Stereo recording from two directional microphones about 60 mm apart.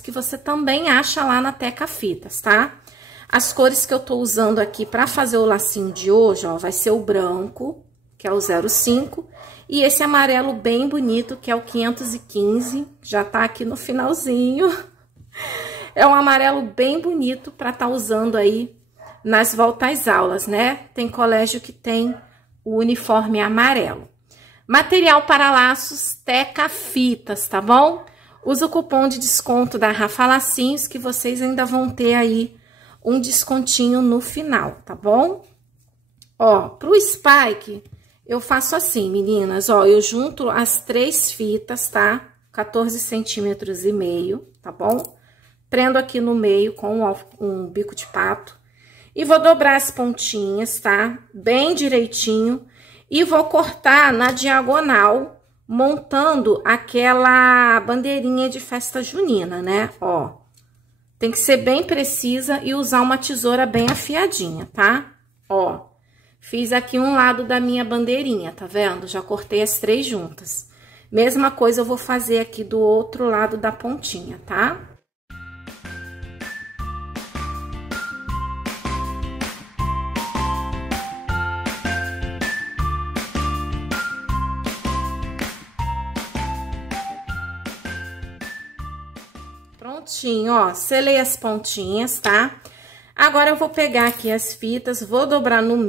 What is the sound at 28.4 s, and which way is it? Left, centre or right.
A woman's voice, right.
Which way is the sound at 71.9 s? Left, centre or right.
Right.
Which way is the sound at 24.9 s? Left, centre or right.
Right.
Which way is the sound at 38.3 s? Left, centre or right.
Right.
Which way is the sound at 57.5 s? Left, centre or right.
Right.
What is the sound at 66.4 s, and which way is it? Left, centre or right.
A woman's voice, right.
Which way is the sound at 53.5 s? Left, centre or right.
Centre.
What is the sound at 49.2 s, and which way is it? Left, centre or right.
A woman's voice, right.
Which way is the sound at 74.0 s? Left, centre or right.
Right.